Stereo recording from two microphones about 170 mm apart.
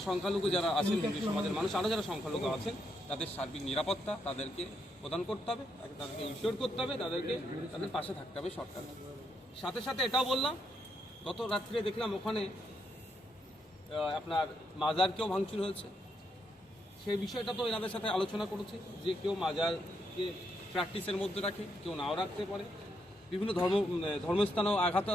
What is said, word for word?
সংখ্যালঘু যারা আছেন হিন্দু সমাজের মানুষ আরও যারা সংখ্যালঘু আছেন তাদের সার্বিক নিরাপত্তা তাদেরকে প্রদান করতে হবে, তাদেরকে ইনশিওর করতে হবে, তাদেরকে তাদের পাশে থাকতে হবে সরকার। সাথে সাথে এটাও বললাম, গত রাত্রে দেখলাম ওখানে আপনার মাজারকেও ভাঙচুর হয়েছে, সেই বিষয়টা তো এনাদের সাথে আলোচনা করেছি যে কেউ মাজারকে প্র্যাকটিসের মধ্যে রাখে, কেউ নাও রাখতে পারে, বিভিন্ন ধর্ম ধর্মস্থানেও আঘাত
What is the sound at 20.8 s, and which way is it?
Speech, 35° left (ahead or behind).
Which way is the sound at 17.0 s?
Centre (ahead or behind).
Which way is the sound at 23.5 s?
5° left (ahead or behind).